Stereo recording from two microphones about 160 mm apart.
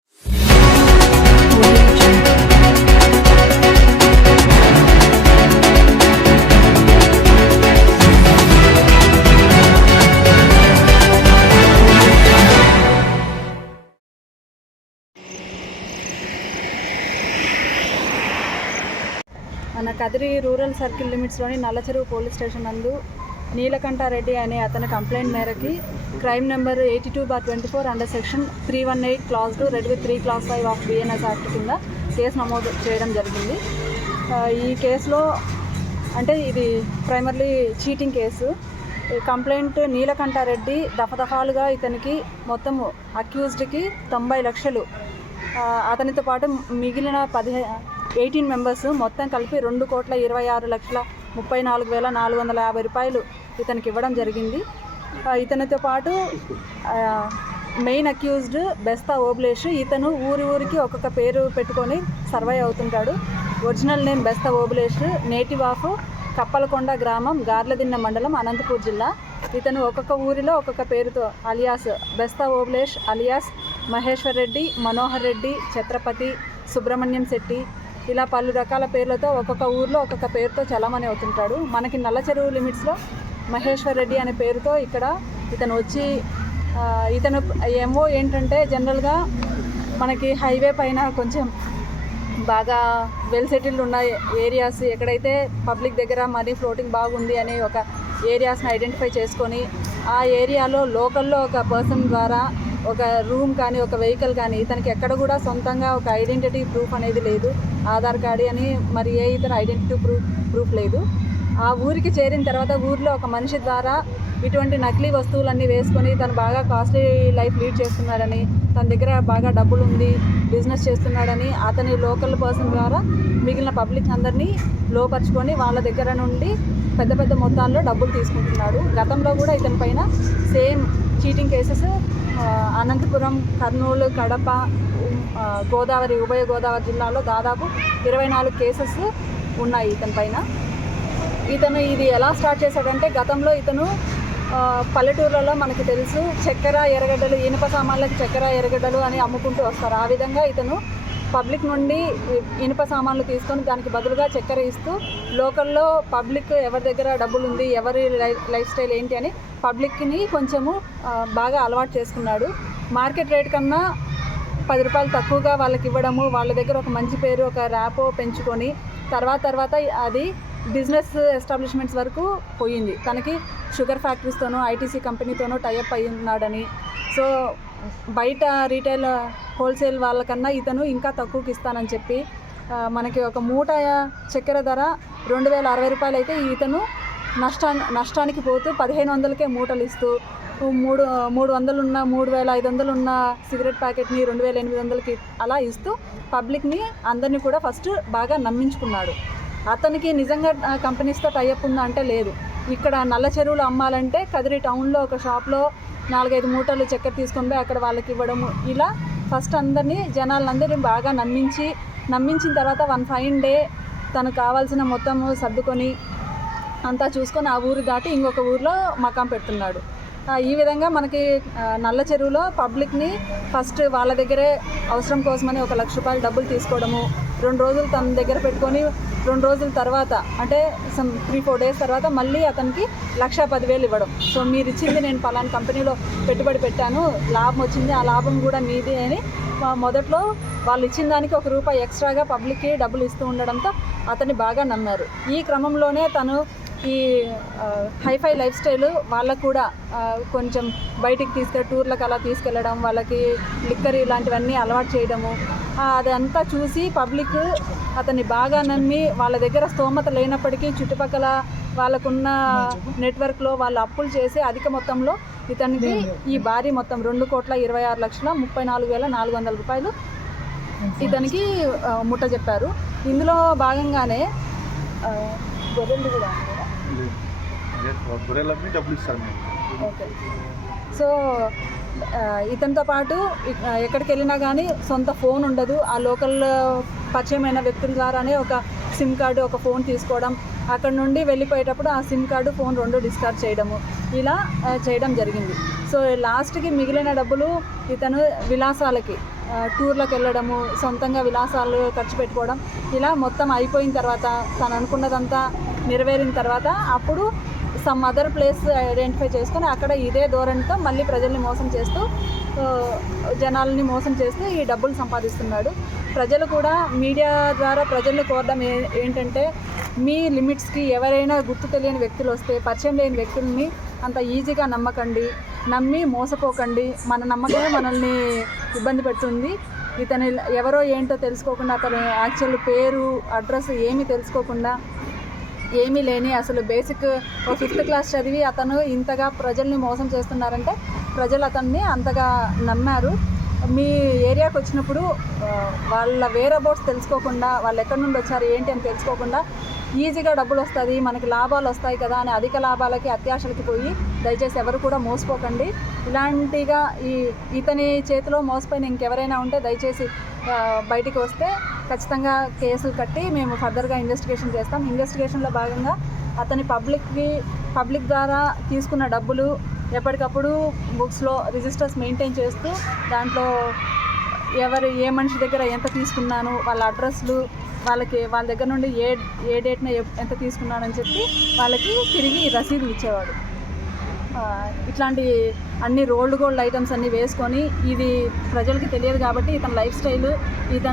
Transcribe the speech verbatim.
మన Kadiri rural circle లిమిట్స్లోని Nallacheruvu police station నందు నీలకంఠారెడ్డి అనే అతని కంప్లైంట్ మేరకి crime number eighty two bar twenty four under section three one eight class two red with three class five of BNS act కింద case నమోదు చేయడం జరిగింది. ఈ కేసులో అంటే ఇది primarily cheating case. Complaint Neelakanta Reddy దఫదఫాలుగా ఇతనికి మొత్తం అక్యూజ్డ్కి తొంభై లక్షలు అతనితో పాటు మిగిలిన పదిహే ఎయిటీన్ మెంబర్స్ మొత్తం కలిపి రెండు కోట్ల ఇరవై ఆరు లక్షల ముప్పై నాలుగు వేల నాలుగు వందల యాభై రూపాయలు ఇతనికి ఇవ్వడం జరిగింది. ఇతనితో పాటు మెయిన్ అక్యూజ్డ్ బెస్తా ఓబ్లేష్, ఇతను ఊరి ఊరికి ఒక్కొక్క పేరు పెట్టుకొని Sarvai అవుతుంటాడు. Original name బెస్తా Obulesh, native of కప్పలకొండ గ్రామం, గార్లదిన్నె మండలం, అనంతపూర్ జిల్లా. ఇతను ఒక్కొక్క ఊరిలో ఒక్కొక్క పేరుతో అలియాస్ బెస్తా ఓబ్లేష్ అలియాస్ మహేశ్వర్ రెడ్డి, మనోహర్ రెడ్డి, ఛత్రపతి, సుబ్రహ్మణ్యం శెట్టి, ఇలా పలు రకాల పేర్లతో ఒక్కొక్క ఊర్లో ఒక్కొక్క పేరుతో చలామణి అవుతుంటాడు. మనకి నల్లచెరువు లిమిట్స్లో మహేశ్వర్ రెడ్డి అనే పేరుతో ఇక్కడ ఇతను వచ్చి ఇతను ఎంఓ ఏంటంటే జనరల్గా మనకి హైవే పైన కొంచెం బాగా వెల్ సెటిల్డ్ ఉన్న ఏరియాస్, ఎక్కడైతే పబ్లిక్ దగ్గర మనీ ఫ్లోటింగ్ బాగుంది అనే ఒక ఏరియాస్ని ఐడెంటిఫై చేసుకొని ఆ ఏరియాలో లోకల్లో ఒక పర్సన్ ద్వారా ఒక రూమ్ కానీ ఒక వెహికల్ కానీ, ఇతనికి ఎక్కడ కూడా సొంతంగా ఒక ఐడెంటిటీ ప్రూఫ్ అనేది లేదు, ఆధార్ కార్డు అని మరి ఏ ఇతర ఐడెంటిటీ ప్రూఫ్ ప్రూఫ్ లేదు. ఆ ఊరికి చేరిన తర్వాత ఊరిలో ఒక మనిషి ద్వారా ఇటువంటి నకిలీ వస్తువులన్నీ వేసుకొని తను బాగా కాస్ట్లీ లైఫ్ లీడ్ చేస్తున్నాడని, తన దగ్గర బాగా డబ్బులు ఉంది, బిజినెస్ చేస్తున్నాడని అతని లోకల్ పర్సన్ ద్వారా మిగిలిన పబ్లిక్ అందరినీ లోపరుచుకొని వాళ్ళ దగ్గర నుండి పెద్ద పెద్ద మొత్తాల్లో డబ్బులు తీసుకుంటున్నాడు. గతంలో కూడా ఇతని పైన same cheating cases Anantapuram, Kurnool, Kadapa, Godavari ఉభయ గోదావరి జిల్లాలో దాదాపు ఇరవై నాలుగు కేసెస్ ఉన్నాయి ఇతని పైన. ఇతను ఇది ఎలా స్టార్ట్ చేశాడంటే గతంలో ఇతను పల్లెటూర్లలో మనకు తెలుసు చక్కెర ఎర్రగడ్డలు, ఇనుప సామాన్లకు చక్కెర ఎర్రగడ్డలు అని అమ్ముకుంటూ వస్తారు. ఆ విధంగా ఇతను పబ్లిక్ నుండి ఇనుప సామాన్లు తీసుకొని దానికి బదులుగా చక్కెర ఇస్తూ లోకల్లో పబ్లిక్ ఎవరి దగ్గర డబ్బులు ఉంది, ఎవరి లైఫ్ స్టైల్ ఏంటి అని పబ్లిక్ని కొంచెము బాగా అలవాటు చేసుకున్నాడు. మార్కెట్ రేట్ కన్నా పది రూపాయలు తక్కువగా వాళ్ళకి ఇవ్వడము, వాళ్ళ దగ్గర ఒక మంచి పేరు ఒక ర్యాపో పెంచుకొని తర్వాత తర్వాత అది బిజినెస్ ఎస్టాబ్లిష్మెంట్స్ వరకు పోయింది. తనకి షుగర్ ఫ్యాక్టరీస్తోనూ ఐటీసీ కంపెనీతోనూ టైఅప్ అయి ఉన్నాడని, సో బయట రీటైల్ హోల్సేల్ వాళ్ళకన్నా ఇతను ఇంకా తక్కువకి ఇస్తానని చెప్పి మనకి ఒక మూట చక్కెర ధర రెండు వేల అరవై రూపాయలు అయితే ఇతను నష్టా నష్టానికి పోతూ పదిహేను వందలకే మూటలు ఇస్తూ మూడు మూడు వందలు ఉన్న మూడు వేల ఐదు వందలు ఉన్న సిగరెట్ ప్యాకెట్ని రెండు వేల ఎనిమిది వందలకి అలా ఇస్తూ పబ్లిక్ని అందరినీ కూడా ఫస్ట్ బాగా నమ్మించుకున్నాడు. అతనికి నిజంగా కంపెనీస్తో టైఅప్ ఉందా అంటే లేదు. ఇక్కడ నల్ల చెరువులు అమ్మాలంటే కదిరి టౌన్లో ఒక షాప్లో నాలుగైదు మూటలు చక్కెర తీసుకొని పోయి అక్కడ వాళ్ళకి ఇవ్వడము, ఇలా ఫస్ట్ అందరినీ జనాలందరినీ బాగా నమ్మించి నమ్మించిన తర్వాత వన్ ఫైన్ డే తనకు కావాల్సిన మొత్తము సర్దుకొని అంతా చూసుకొని ఆ ఊరు దాటి ఇంకొక ఊరిలో మకాం పెడుతున్నాడు. ఈ విధంగా మనకి నల్ల చెరువులో పబ్లిక్ని ఫస్ట్ వాళ్ళ దగ్గరే అవసరం కోసమని ఒక లక్ష రూపాయలు డబ్బులు తీసుకోవడము, రెండు రోజులు తన దగ్గర పెట్టుకొని రెండు రోజుల తర్వాత అంటే సమ్ త్రీ ఫోర్ డేస్ తర్వాత మళ్ళీ అతనికి లక్ష పదివేలు ఇవ్వడం. సో మీరు ఇచ్చింది నేను పలానా కంపెనీలో పెట్టుబడి పెట్టాను, లాభం వచ్చింది, ఆ లాభం కూడా మీది అని మొదట్లో వాళ్ళు ఇచ్చిన దానికి ఒక రూపాయి ఎక్స్ట్రాగా పబ్లిక్కి డబ్బులు ఇస్తూ ఉండడంతో అతన్ని బాగా నమ్మారు. ఈ క్రమంలోనే తను ఈ హైఫై లైఫ్ స్టైల్ వాళ్ళకు కూడా కొంచెం బయటికి తీసుకెళ్ళి టూర్లకు అలా తీసుకెళ్ళడం, వాళ్ళకి లిక్కర్ ఇలాంటివన్నీ అలవాటు చేయడము, అదంతా చూసి పబ్లిక్ అతన్ని బాగా నమ్మి వాళ్ళ దగ్గర స్తోమత లేనప్పటికీ చుట్టుపక్కల వాళ్ళకున్న నెట్వర్క్లో వాళ్ళు అప్పులు చేసి అధిక మొత్తంలో ఇతనికి ఈ భారీ మొత్తం రెండు కోట్ల ఇరవై ఆరు లక్షల ముప్పై నాలుగు వేల నాలుగు వందల రూపాయలు ఇతనికి ముట్ట చెప్పారు. ఇందులో భాగంగానే గొర్రెలు కూడా ఓకే. సో ఇతనితో పాటు ఎక్కడికి వెళ్ళినా కానీ సొంత ఫోన్ ఉండదు, ఆ లోకల్ పరిచయమైన వ్యక్తుల ద్వారానే ఒక సిమ్ కార్డు ఒక ఫోన్ తీసుకోవడం, అక్కడ నుండి వెళ్ళిపోయేటప్పుడు ఆ సిమ్ కార్డు ఫోన్ రెండు డిశ్చార్జ్ చేయడము, ఇలా చేయడం జరిగింది. సో లాస్ట్కి మిగిలిన డబ్బులు ఇతను విలాసాలకి టూర్లకు వెళ్ళడము, సొంతంగా విలాసాలు ఖర్చు పెట్టుకోవడం, ఇలా మొత్తం అయిపోయిన తర్వాత తను అనుకున్నదంతా నెరవేరిన తర్వాత అప్పుడు సమ్ అదర్ ప్లేస్ ఐడెంటిఫై చేసుకొని అక్కడ ఇదే ధోరణితో మళ్ళీ ప్రజల్ని మోసం చేస్తూ జనాలని మోసం చేస్తూ ఈ డబ్బులు సంపాదిస్తున్నాడు. ప్రజలు కూడా మీడియా ద్వారా ప్రజల్ని కోరడం ఏంటంటే మీ లిమిట్స్కి ఎవరైనా గుర్తు తెలియని వ్యక్తులు వస్తే పరిచయం లేని వ్యక్తుల్ని అంత ఈజీగా నమ్మకండి, నమ్మి మోసపోకండి. మన నమ్మకమే మనల్ని ఇబ్బంది పెడుతుంది. ఇతని ఎవరో ఏంటో తెలుసుకోకుండా అతను యాక్చువల్ పేరు అడ్రస్ ఏమీ తెలుసుకోకుండా ఏమీ లేని అసలు బేసిక్ ఒక ఫిఫ్త్ క్లాస్ చదివి అతను ఇంతగా ప్రజల్ని మోసం చేస్తున్నారంటే ప్రజలు అతన్ని అంతగా నమ్మారు. మీ ఏరియాకి వచ్చినప్పుడు వాళ్ళ వేర్ అబౌట్స్ తెలుసుకోకుండా వాళ్ళు ఎక్కడి నుండి వచ్చారు ఏంటి అని తెలుసుకోకుండా ఈజీగా డబ్బులు వస్తుంది మనకి లాభాలు వస్తాయి కదా అని అధిక లాభాలకి అత్యాశలకి పోయి దయచేసి ఎవరు కూడా మోసపోకండి. ఇలాంటిగా ఈ ఇతని చేతిలో మోసపోయిన ఇంకెవరైనా ఉంటే దయచేసి బయటికి వస్తే ఖచ్చితంగా కేసులు కట్టి మేము ఫర్దర్గా ఇన్వెస్టిగేషన్ చేస్తాం. ఇన్వెస్టిగేషన్లో భాగంగా అతని పబ్లిక్కి పబ్లిక్ ద్వారా తీసుకున్న డబ్బులు ఎప్పటికప్పుడు బుక్స్లో రిజిస్టర్స్ మెయింటైన్ చేస్తూ దాంట్లో ఎవరు ఏ మనిషి దగ్గర ఎంత తీసుకున్నాను, వాళ్ళ అడ్రస్లు, వాళ్ళకి వాళ్ళ దగ్గర నుండి ఏ ఏ డేట్న ఎంత తీసుకున్నానని చెప్పి వాళ్ళకి తిరిగి రసీదులు ఇచ్చేవాడు. ఇట్లాంటి అన్ని రోల్డ్ గోల్డ్ ఐటమ్స్ అన్నీ వేసుకొని ఇది ప్రజలకి తెలియదు కాబట్టి ఇతని లైఫ్ స్టైలు ఇతను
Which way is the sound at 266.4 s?
5° left (ahead or behind).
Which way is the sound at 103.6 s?
5° left (ahead or behind).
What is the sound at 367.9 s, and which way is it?
A woman's voice, 5° left (ahead or behind).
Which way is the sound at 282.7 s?
Centre (ahead or behind).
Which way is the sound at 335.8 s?
5° left (ahead or behind).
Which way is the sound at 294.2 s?
5° left (ahead or behind).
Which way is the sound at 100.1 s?
5° left (ahead or behind).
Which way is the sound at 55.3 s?
Centre (ahead or behind).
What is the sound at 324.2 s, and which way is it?
Speech, 5° left (ahead or behind).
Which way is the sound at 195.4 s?
5° right (ahead or behind).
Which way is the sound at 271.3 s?
Centre (ahead or behind).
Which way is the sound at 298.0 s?
5° left (ahead or behind).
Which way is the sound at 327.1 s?
10° left (ahead or behind).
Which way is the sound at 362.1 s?
5° left (ahead or behind).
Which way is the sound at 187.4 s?
Centre (ahead or behind).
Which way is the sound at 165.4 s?
Centre (ahead or behind).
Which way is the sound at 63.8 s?
5° left (ahead or behind).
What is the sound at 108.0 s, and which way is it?
Speech, centre (ahead or behind).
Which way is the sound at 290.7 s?
Centre (ahead or behind).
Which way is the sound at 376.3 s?
5° left (ahead or behind).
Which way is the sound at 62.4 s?
10° left (ahead or behind).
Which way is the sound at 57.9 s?
5° left (ahead or behind).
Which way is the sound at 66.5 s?
5° left (ahead or behind).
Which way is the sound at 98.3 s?
Centre (ahead or behind).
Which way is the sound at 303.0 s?
5° left (ahead or behind).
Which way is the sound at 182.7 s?
Centre (ahead or behind).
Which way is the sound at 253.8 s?
5° left (ahead or behind).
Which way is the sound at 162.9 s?
Centre (ahead or behind).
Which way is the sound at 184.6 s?
Centre (ahead or behind).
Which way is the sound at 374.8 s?
5° left (ahead or behind).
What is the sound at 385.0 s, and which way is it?
A woman's voice, 5° left (ahead or behind).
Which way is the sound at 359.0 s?
5° left (ahead or behind).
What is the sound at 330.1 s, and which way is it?
Speech, 10° left (ahead or behind).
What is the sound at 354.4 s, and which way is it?
A woman's voice, 10° left (ahead or behind).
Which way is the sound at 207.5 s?
Centre (ahead or behind).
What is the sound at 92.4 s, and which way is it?
Speech, 5° left (ahead or behind).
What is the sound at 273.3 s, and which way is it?
Speech, 5° left (ahead or behind).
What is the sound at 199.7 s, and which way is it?
A man's voice, centre (ahead or behind).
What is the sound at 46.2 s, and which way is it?
Speech, 10° left (ahead or behind).